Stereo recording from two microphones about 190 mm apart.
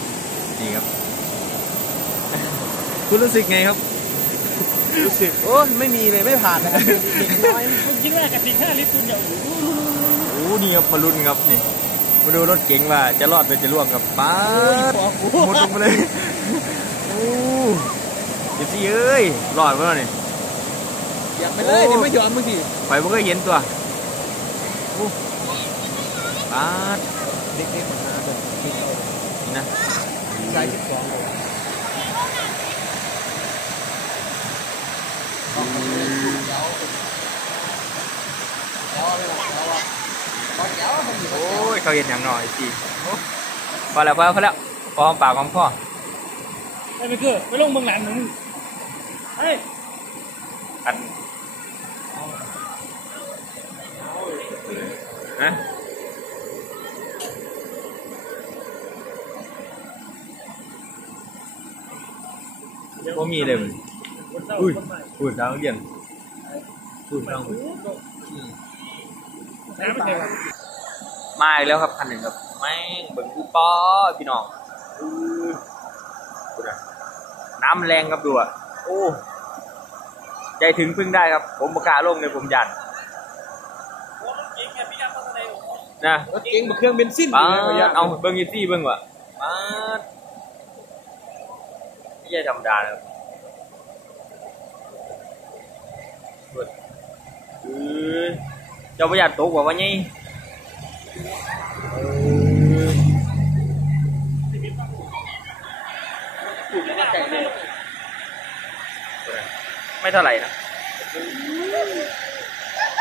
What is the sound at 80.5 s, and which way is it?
Speech, 15° left (ahead or behind).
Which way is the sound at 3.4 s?
65° left (ahead or behind).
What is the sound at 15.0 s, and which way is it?
Speech, 40° left (ahead or behind).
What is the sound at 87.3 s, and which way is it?
A man's voice, 5° left (ahead or behind).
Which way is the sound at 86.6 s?
65° left (ahead or behind).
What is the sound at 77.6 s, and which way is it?
Speech, 15° left (ahead or behind).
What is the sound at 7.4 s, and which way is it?
Speech, 60° left (ahead or behind).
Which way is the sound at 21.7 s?
60° left (ahead or behind).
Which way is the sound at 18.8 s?
Centre (ahead or behind).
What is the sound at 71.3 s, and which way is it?
A man's voice, 5° left (ahead or behind).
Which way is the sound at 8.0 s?
45° left (ahead or behind).